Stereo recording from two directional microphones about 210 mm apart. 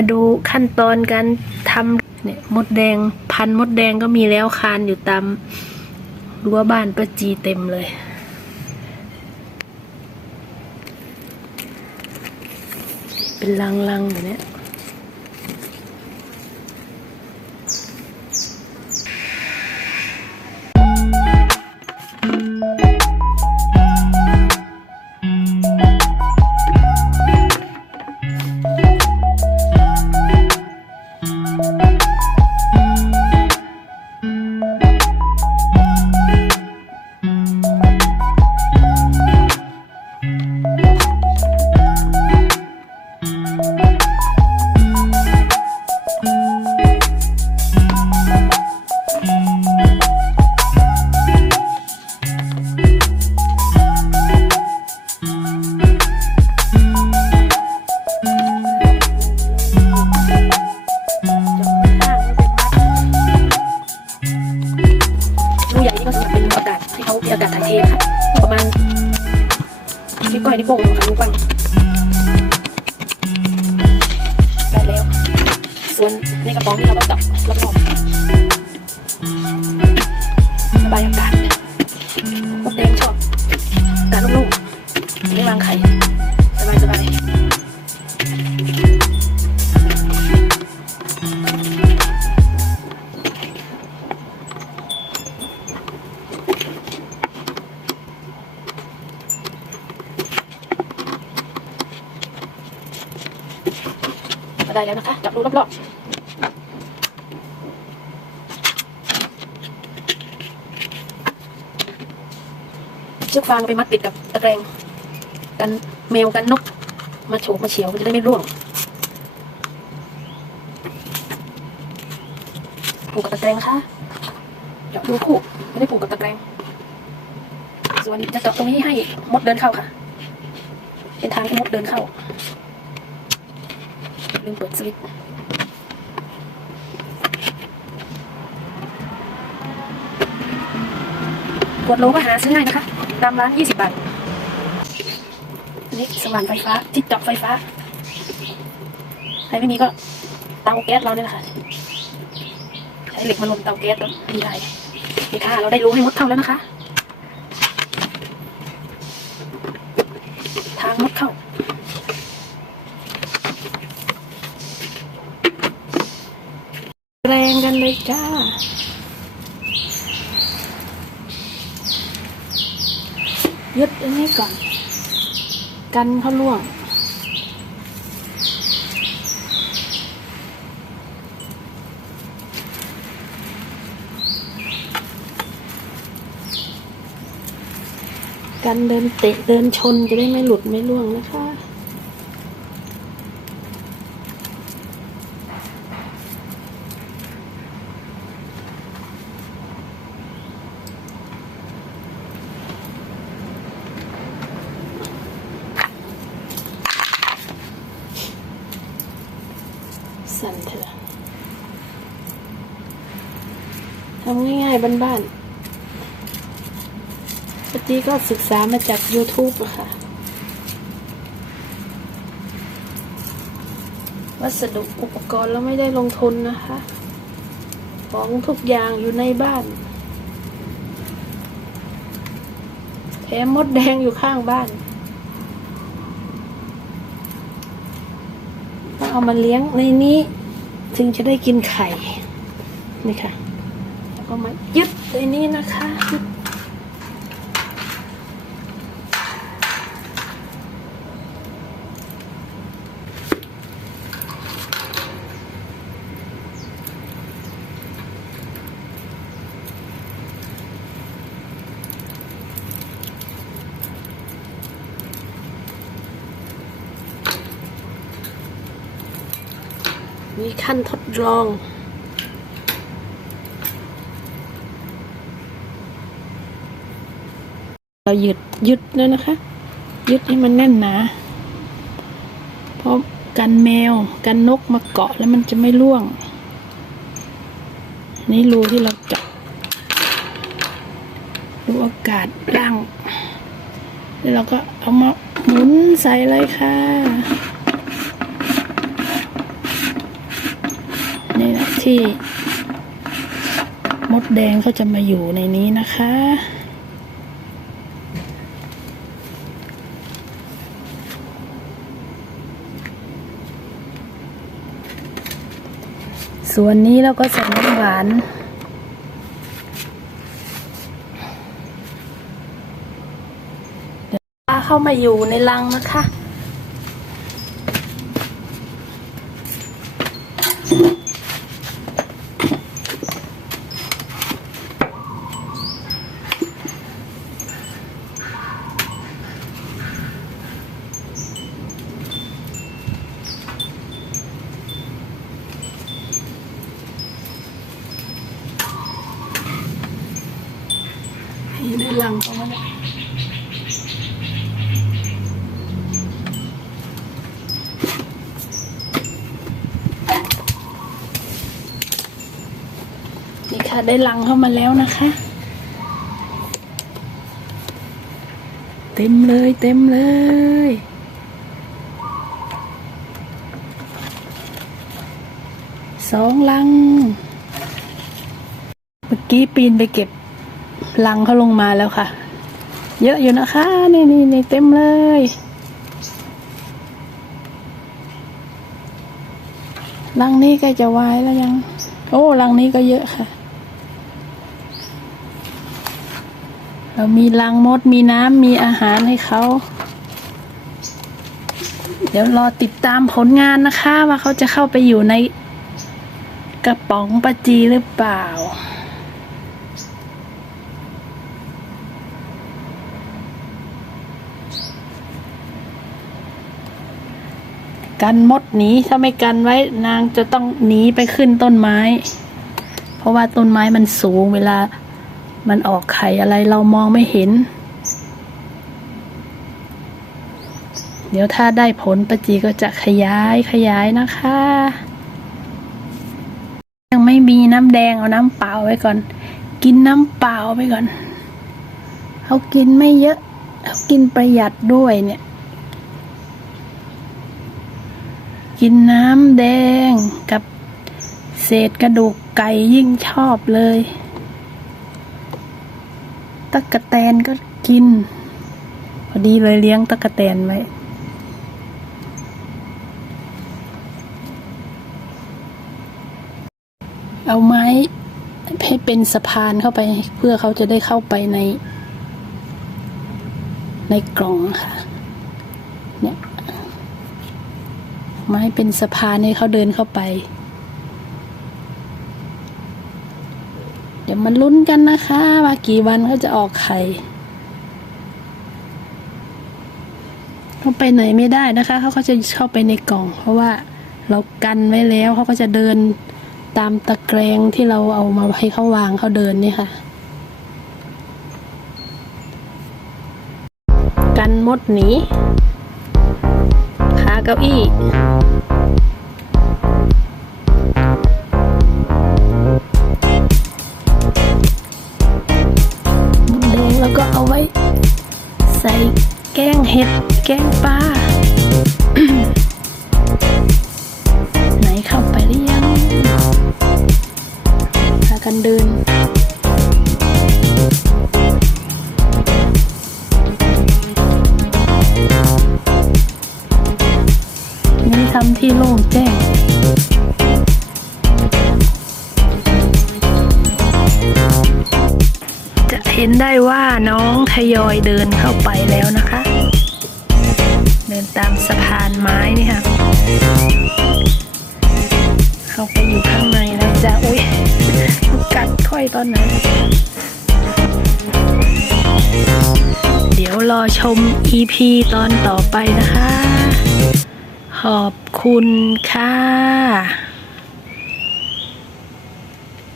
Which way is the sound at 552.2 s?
10° right (ahead or behind).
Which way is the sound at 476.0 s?
20° left (ahead or behind).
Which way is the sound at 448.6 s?
Centre (ahead or behind).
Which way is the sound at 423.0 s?
Centre (ahead or behind).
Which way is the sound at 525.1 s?
Centre (ahead or behind).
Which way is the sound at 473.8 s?
20° left (ahead or behind).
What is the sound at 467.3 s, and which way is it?
A woman's voice, 20° left (ahead or behind).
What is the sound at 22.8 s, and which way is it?
Music, centre (ahead or behind).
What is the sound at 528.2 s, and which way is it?
Music, 15° left (ahead or behind).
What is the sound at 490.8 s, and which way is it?
Speech, 35° left (ahead or behind).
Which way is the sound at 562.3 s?
Centre (ahead or behind).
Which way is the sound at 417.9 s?
Centre (ahead or behind).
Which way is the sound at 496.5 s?
25° left (ahead or behind).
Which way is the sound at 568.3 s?
10° right (ahead or behind).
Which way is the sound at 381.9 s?
10° left (ahead or behind).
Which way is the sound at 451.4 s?
5° right (ahead or behind).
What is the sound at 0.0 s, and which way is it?
Speech, 5° right (ahead or behind).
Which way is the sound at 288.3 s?
30° right (ahead or behind).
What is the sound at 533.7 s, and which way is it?
Music, 5° right (ahead or behind).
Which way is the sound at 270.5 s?
Centre (ahead or behind).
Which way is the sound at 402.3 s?
15° left (ahead or behind).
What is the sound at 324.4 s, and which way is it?
Speech, 15° left (ahead or behind).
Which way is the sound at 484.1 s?
25° left (ahead or behind).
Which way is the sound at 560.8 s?
5° right (ahead or behind).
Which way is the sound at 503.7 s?
Centre (ahead or behind).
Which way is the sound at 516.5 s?
15° right (ahead or behind).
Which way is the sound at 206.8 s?
20° right (ahead or behind).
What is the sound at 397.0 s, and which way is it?
Speech, 15° left (ahead or behind).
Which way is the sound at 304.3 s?
35° right (ahead or behind).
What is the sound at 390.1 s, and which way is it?
Speech, 15° left (ahead or behind).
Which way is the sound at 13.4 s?
5° left (ahead or behind).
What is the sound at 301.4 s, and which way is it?
Mechanisms, 35° right (ahead or behind).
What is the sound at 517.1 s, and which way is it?
Music, centre (ahead or behind).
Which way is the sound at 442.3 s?
15° right (ahead or behind).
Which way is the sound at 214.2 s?
25° right (ahead or behind).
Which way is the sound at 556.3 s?
Centre (ahead or behind).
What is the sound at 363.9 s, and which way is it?
A woman's voice, 25° left (ahead or behind).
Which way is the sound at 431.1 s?
Centre (ahead or behind).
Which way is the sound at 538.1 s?
Centre (ahead or behind).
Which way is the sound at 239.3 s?
25° right (ahead or behind).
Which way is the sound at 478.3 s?
20° left (ahead or behind).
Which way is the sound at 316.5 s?
15° right (ahead or behind).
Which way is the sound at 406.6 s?
Centre (ahead or behind).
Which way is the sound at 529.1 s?
5° right (ahead or behind).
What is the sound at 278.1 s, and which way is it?
A woman's voice, 25° right (ahead or behind).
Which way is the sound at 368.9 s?
55° right (ahead or behind).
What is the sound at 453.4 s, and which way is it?
Speech, 5° right (ahead or behind).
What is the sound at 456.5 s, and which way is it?
Speech, 10° right (ahead or behind).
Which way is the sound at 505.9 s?
Centre (ahead or behind).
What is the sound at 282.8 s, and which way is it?
Speech, 30° right (ahead or behind).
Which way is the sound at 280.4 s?
30° right (ahead or behind).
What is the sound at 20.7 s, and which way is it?
Music, centre (ahead or behind).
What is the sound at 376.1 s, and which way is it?
A woman's voice, 45° right (ahead or behind).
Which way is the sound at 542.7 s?
5° right (ahead or behind).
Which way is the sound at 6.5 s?
Centre (ahead or behind).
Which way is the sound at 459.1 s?
20° right (ahead or behind).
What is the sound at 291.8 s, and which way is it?
Speech, 40° right (ahead or behind).